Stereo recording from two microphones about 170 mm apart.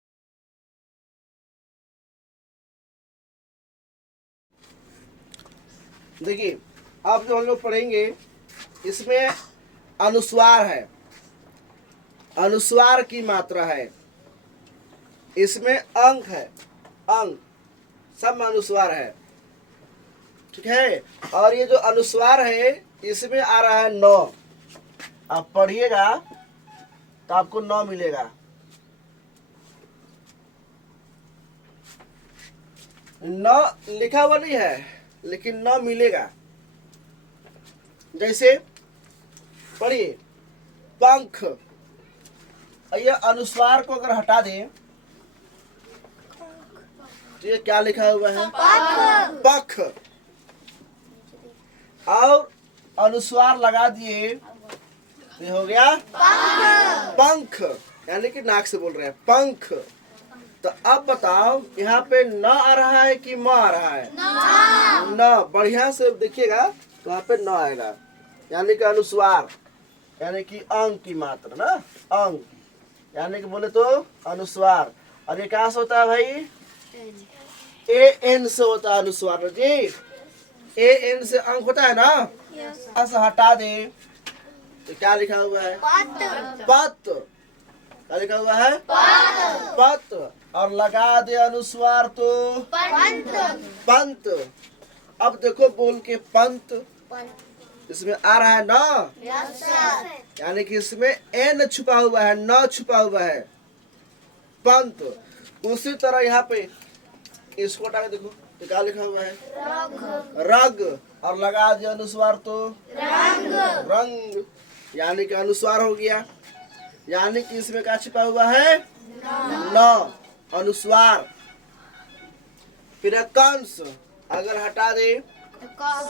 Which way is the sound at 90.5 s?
35° right (ahead or behind).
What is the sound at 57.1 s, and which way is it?
Speech, 55° right (ahead or behind).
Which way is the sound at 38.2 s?
55° right (ahead or behind).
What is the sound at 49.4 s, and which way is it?
Speech, 55° right (ahead or behind).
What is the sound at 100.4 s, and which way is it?
Speech, 70° right (ahead or behind).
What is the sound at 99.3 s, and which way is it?
A child's voice, 50° left (ahead or behind).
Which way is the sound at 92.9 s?
50° left (ahead or behind).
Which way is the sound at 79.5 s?
50° right (ahead or behind).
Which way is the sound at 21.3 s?
45° right (ahead or behind).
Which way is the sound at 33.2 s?
30° right (ahead or behind).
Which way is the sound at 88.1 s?
55° right (ahead or behind).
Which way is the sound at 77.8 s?
10° right (ahead or behind).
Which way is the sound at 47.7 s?
60° right (ahead or behind).